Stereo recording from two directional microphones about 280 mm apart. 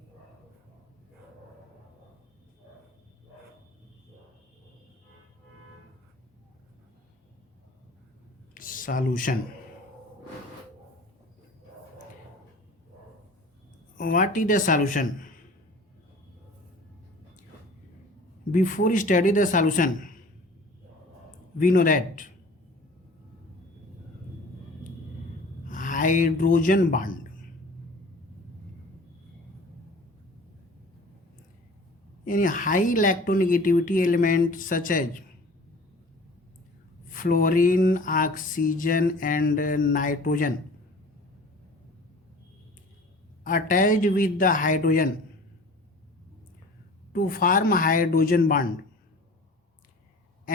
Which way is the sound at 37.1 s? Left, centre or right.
Left.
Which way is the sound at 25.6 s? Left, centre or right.
Left.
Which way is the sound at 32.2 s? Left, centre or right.
Left.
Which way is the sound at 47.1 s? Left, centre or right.
Left.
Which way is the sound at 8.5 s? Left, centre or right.
Left.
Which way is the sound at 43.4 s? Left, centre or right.
Left.